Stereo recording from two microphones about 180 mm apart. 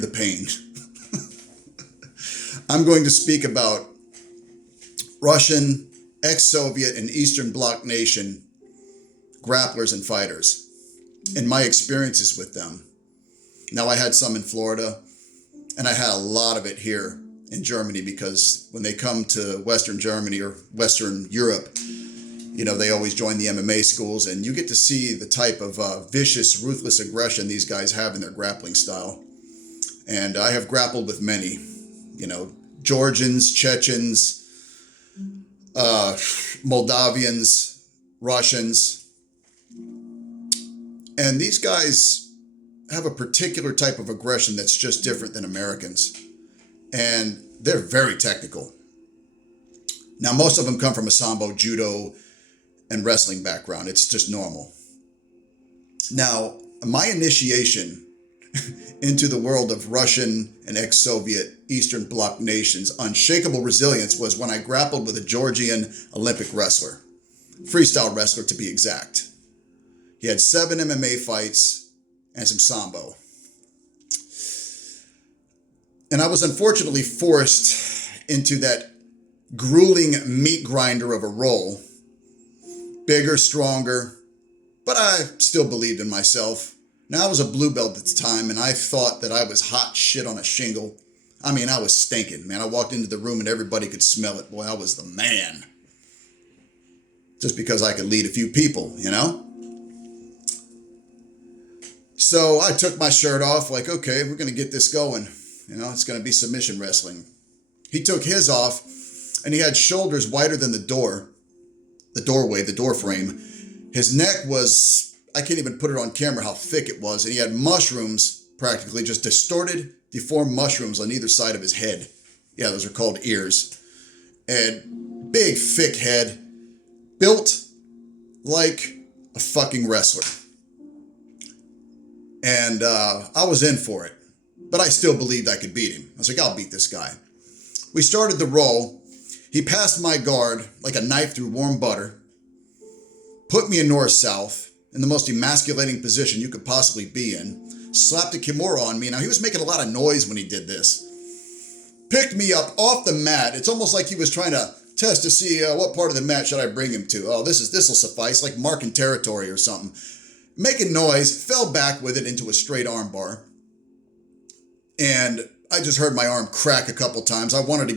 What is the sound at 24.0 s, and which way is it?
Speech, 10° right (ahead or behind).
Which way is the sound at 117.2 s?
15° right (ahead or behind).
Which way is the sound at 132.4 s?
10° right (ahead or behind).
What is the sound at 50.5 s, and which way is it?
Speech, 15° right (ahead or behind).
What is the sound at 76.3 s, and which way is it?
Speech, 10° right (ahead or behind).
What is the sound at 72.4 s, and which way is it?
Speech, 15° right (ahead or behind).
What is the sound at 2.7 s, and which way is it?
Speech, 10° right (ahead or behind).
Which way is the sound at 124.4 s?
10° right (ahead or behind).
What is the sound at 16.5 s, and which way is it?
Speech, 15° right (ahead or behind).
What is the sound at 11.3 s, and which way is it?
Speech, 15° right (ahead or behind).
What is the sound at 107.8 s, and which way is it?
Speech, 15° right (ahead or behind).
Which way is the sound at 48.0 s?
5° left (ahead or behind).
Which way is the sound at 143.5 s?
10° right (ahead or behind).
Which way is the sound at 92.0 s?
15° right (ahead or behind).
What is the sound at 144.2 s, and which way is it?
Speech, 15° right (ahead or behind).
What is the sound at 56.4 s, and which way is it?
Speech, 10° right (ahead or behind).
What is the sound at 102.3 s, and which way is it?
Speech, 10° right (ahead or behind).